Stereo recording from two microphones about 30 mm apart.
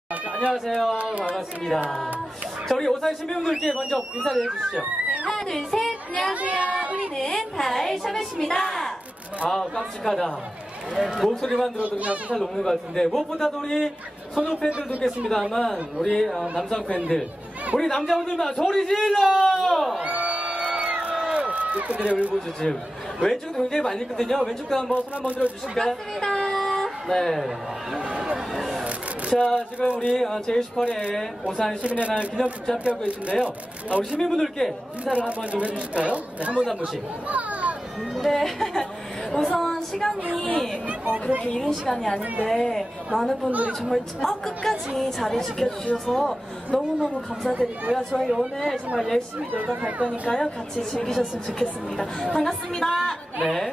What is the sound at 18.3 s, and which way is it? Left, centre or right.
Speech, centre.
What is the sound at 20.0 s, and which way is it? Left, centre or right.
Crowd, right.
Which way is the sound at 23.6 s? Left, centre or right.
Centre.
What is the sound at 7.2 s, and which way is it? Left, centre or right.
A woman's voice, centre.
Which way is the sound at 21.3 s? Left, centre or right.
Right.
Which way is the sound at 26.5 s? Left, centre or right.
Centre.